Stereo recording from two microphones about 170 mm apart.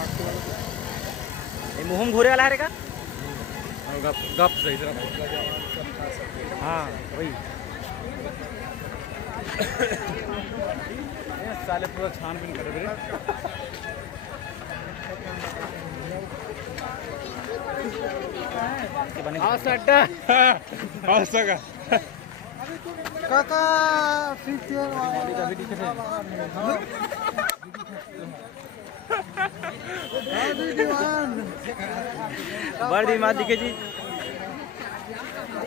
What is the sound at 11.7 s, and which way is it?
Speech, 15° left (ahead or behind).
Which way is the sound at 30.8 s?
60° right (ahead or behind).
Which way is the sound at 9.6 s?
65° right (ahead or behind).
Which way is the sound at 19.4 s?
60° left (ahead or behind).